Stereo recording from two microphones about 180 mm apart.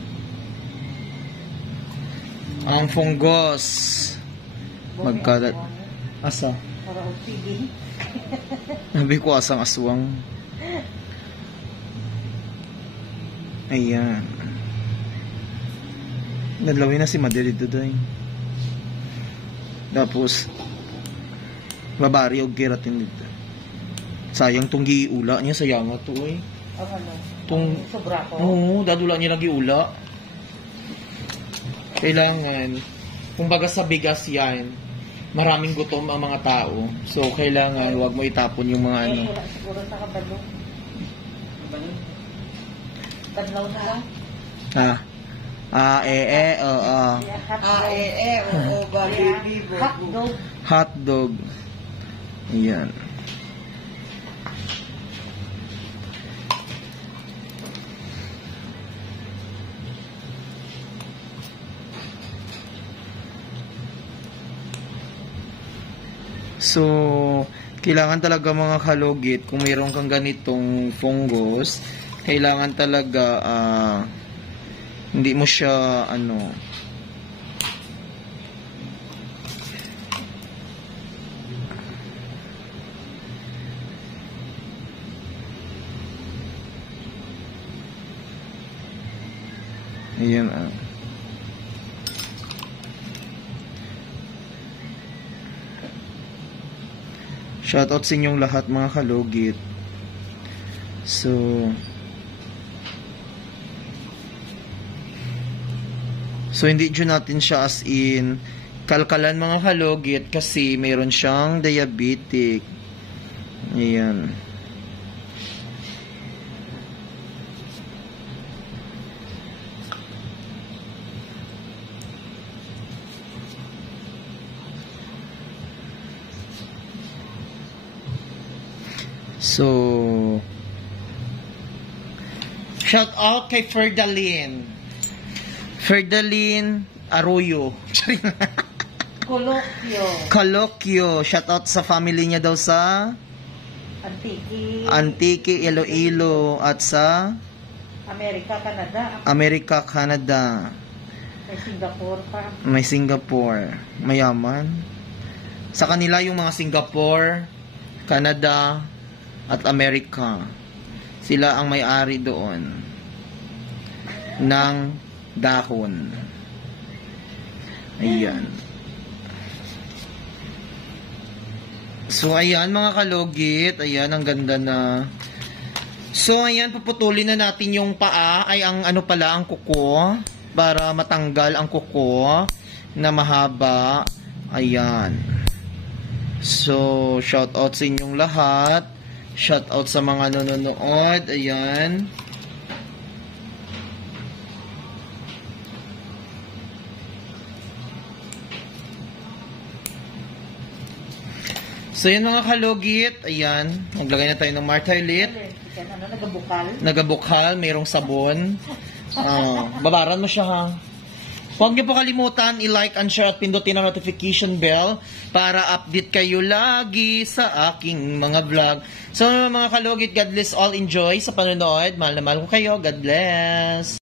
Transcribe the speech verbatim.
Ang funggos magkalat asa para upigin. Nabi ko asang aswang. Ayan. Nadlawin na si Madrid today. Tapos babari og keratin dito. Sayang tong giula niya, sayang to eh. Ano? Tong sobra ko. Oo, dadula niya lagi ula. Kailangan, kung baga sa bigas yan, maraming gutom ang mga tao. So, kailangan, huwag mo itapon yung mga eh, ano. Wala siguro sa kabalo. Kadlaw na lang. Ha? Ah, eh, eh, oo. Ah, eh, eh, oo, baby. Hotdog. Hotdog. Ayan. So, kailangan talaga mga kalugit, kung mayroon kang ganitong fungus, kailangan talaga uh, hindi mo siya ano ayan ah. Shoutout sa inyong lahat mga kalugit. So, so hindi dyan natin siya as in kalkalan mga kalugit kasi mayroon siyang diabetic. Ayan. So, shout out kay Ferdaline. Ferdaline Arroyo. Colokyo. Colokyo. Shout out sa family niya daw sa Antique. Antique, Iloilo at sa Amerika, Canada. Amerika, Canada. May Singapore pa. May Singapore. Mayaman. Sa kanila yung mga Singapore, Canada, at Amerika. Sila ang may-ari doon ng dahon. Ayan. So, ayan mga kalugit. Ayan, ang ganda na. So, ayan, puputulin na natin yung paa. Ay, ang ano pala, ang kuko. Para matanggal ang kuko na mahaba. Ayan. So, shout out sa inyong lahat. Shout out sa mga nanonood. Ayan. So, yan mga kalugit. Ayan. Maglagay na tayo ng martilit. Ano, nagabukal? Nagabukal. Mayroong sabon. Uh, babaran mo siya ha. Huwag niyo po kalimutan i-like and share at pindutin ang notification bell para update kayo lagi sa aking mga vlog. So mga kalugit, God bless all. Enjoy sa panonood. Mahal na mahal ko kayo. God bless.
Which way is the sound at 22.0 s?
75° left (ahead or behind).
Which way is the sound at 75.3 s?
70° left (ahead or behind).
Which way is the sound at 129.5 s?
80° left.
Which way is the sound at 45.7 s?
70° left (ahead or behind).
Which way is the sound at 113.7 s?
75° left (ahead or behind).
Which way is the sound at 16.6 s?
75° left (ahead or behind).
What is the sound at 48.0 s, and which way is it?
Music, 55° right (ahead or behind).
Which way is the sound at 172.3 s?
70° left (ahead or behind).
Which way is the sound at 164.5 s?
70° left (ahead or behind).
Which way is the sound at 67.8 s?
70° left (ahead or behind).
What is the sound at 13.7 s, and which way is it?
Speech, 75° left (ahead or behind).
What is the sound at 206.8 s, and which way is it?
A man's voice, 60° left (ahead or behind).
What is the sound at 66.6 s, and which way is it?
Speech, 75° left (ahead or behind).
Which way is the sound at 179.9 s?
65° left (ahead or behind).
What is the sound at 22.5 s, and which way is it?
A man's voice, 75° left (ahead or behind).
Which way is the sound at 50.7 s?
70° left (ahead or behind).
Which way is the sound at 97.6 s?
75° left (ahead or behind).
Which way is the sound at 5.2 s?
75° left (ahead or behind).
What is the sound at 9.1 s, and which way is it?
Speech, 75° left (ahead or behind).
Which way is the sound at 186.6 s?
60° left (ahead or behind).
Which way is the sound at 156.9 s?
50° left (ahead or behind).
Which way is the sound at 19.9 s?
80° left.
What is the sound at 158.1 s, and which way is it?
Speech, 65° left (ahead or behind).